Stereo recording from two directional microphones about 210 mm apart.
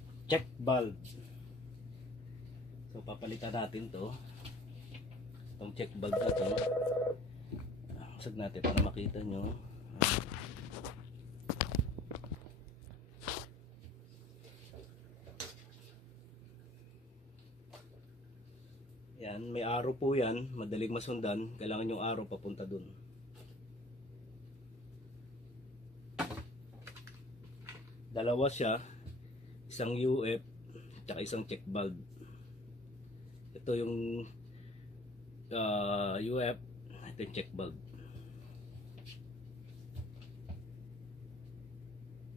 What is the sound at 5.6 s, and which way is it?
Speech, 25° left (ahead or behind).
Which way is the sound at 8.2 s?
25° left (ahead or behind).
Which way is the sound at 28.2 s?
30° left (ahead or behind).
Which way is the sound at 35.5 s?
30° left (ahead or behind).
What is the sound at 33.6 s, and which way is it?
A man's voice, 35° left (ahead or behind).